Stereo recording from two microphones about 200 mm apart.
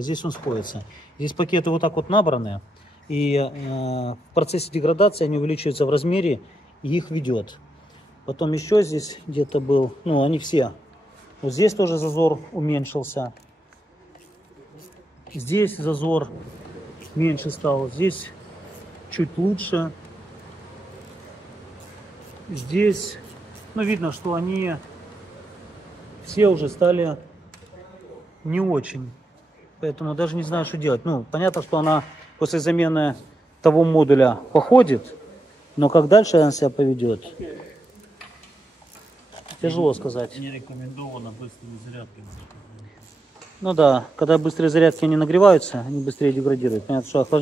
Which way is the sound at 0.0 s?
20° left (ahead or behind).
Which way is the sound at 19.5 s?
10° left (ahead or behind).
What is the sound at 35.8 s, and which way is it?
Speech, 20° left (ahead or behind).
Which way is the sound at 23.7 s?
10° right (ahead or behind).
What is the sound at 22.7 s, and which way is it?
Speech, 5° left (ahead or behind).